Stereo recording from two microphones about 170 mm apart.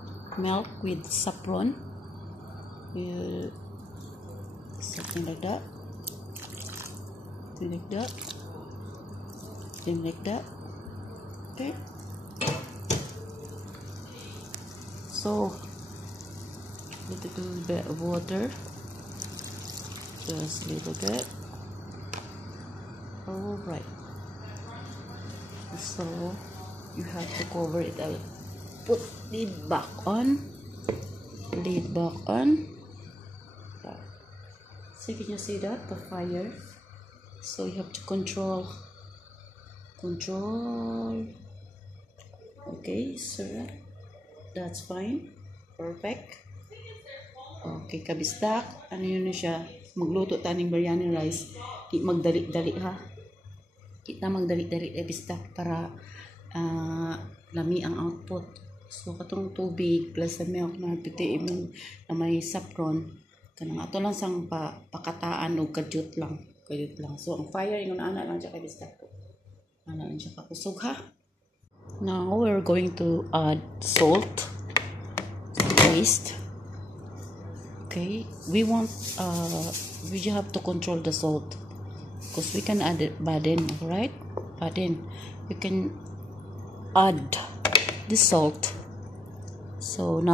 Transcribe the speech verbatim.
milk with saffron. We'll something like that, something like that, something like that. Okay. So a little bit of water, just a little bit. All right. So you have to cover it. I'll put lid back on. Lid back on. So can you see that the fire? So you have to control. Control. Okay, so that's fine. Perfect. Okay, kabistak. Ano yun na siya? Magluto taning biryani rice. Di magdali-dali ha. Kita magdali-dali kabistak para uh, lami ang output. So katong tubig plus sa milk na titiim na may saffron. Kanang ato lang sang pa, pakataan o kadyot lang. Kadyot lang. So ang fire yung ana lang siya kabistak po. Ana lang siya kakusog ha. Now we're going to add salt to taste. Okay, we want uh we just have to control the salt because we can add it baden, right? Baden, you can add the salt. So now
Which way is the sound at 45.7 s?
Centre (ahead or behind).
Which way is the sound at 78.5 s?
Centre (ahead or behind).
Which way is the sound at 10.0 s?
40° left (ahead or behind).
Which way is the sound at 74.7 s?
20° left (ahead or behind).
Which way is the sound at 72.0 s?
Centre (ahead or behind).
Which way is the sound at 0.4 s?
35° left (ahead or behind).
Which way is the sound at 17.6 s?
Centre (ahead or behind).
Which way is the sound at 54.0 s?
Centre (ahead or behind).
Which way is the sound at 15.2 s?
Centre (ahead or behind).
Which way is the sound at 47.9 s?
5° right (ahead or behind).